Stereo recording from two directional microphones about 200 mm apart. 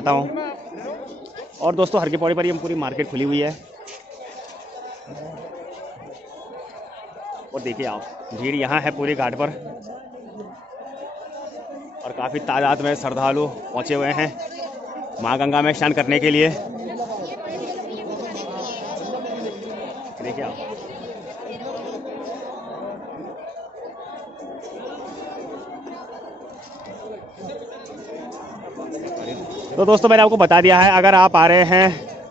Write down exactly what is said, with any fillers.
और दोस्तों हर के पौड़ी पर ही पूरी मार्केट खुली हुई है और देखिए आप भीड़ यहाँ है पूरे घाट पर और काफ़ी तादाद में श्रद्धालु पहुँचे हुए हैं माँ गंगा में स्नान करने के लिए। देखिए आप तो दोस्तों मैंने आपको बता दिया है, अगर आप आ रहे हैं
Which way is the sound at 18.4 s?
45° right (ahead or behind).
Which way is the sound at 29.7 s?
25° right (ahead or behind).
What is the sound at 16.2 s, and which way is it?
A man's voice, centre (ahead or behind).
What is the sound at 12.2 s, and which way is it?
A man's voice, centre (ahead or behind).